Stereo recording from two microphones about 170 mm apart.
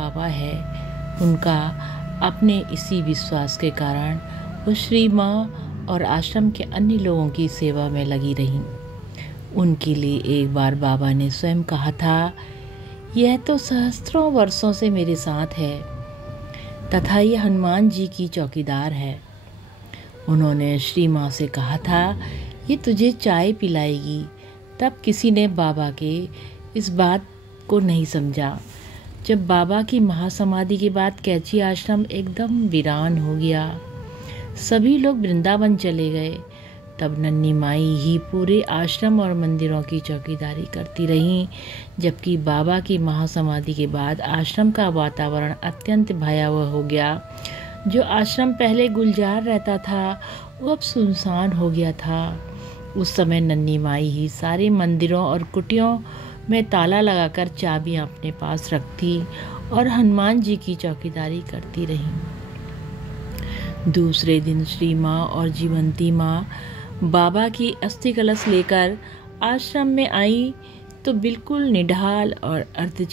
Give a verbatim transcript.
बाबा है उनका अपने इसी विश्वास के कारण वो श्री माँ और आश्रम के अन्य लोगों की सेवा में लगी रहीं। उनके लिए एक बार बाबा ने स्वयं कहा था, यह तो सहस्त्रों वर्षों से मेरे साथ है तथा यह हनुमान जी की चौकीदार है। उन्होंने श्री माँ से कहा था, ये तुझे चाय पिलाएगी। तब किसी ने बाबा के इस बात को नहीं समझा। जब बाबा की महासमाधि के बाद कैची आश्रम एकदम वीरान हो गया, सभी लोग वृंदावन चले गए। तब नन्ही माई ही पूरे आश्रम और मंदिरों की चौकीदारी करती रहीं, जबकि बाबा की महासमाधि के बाद आश्रम का वातावरण अत्यंत भयावह हो गया। जो आश्रम पहले गुलजार रहता था वो अब सुनसान हो गया था। उस समय नन्ही माई ही सारे मंदिरों और कुटियों में ताला लगाकर चाबियां अपने पास रखती और हनुमान जी की चौकीदारी करती रहीं। दूसरे दिन श्री माँ और जीवंती माँ बाबा की अस्थि कलश लेकर आश्रम में आई तो बिल्कुल निढाल और अर्ध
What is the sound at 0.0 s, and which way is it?
A woman's voice, 35° right (ahead or behind).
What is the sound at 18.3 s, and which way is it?
A woman's voice, 35° right (ahead or behind).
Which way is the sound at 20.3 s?
40° right (ahead or behind).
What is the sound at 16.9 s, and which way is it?
A woman's voice, 35° right (ahead or behind).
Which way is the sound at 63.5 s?
35° right (ahead or behind).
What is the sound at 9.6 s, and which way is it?
A woman's voice, 35° right (ahead or behind).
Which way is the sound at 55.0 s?
35° right (ahead or behind).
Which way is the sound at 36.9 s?
35° right (ahead or behind).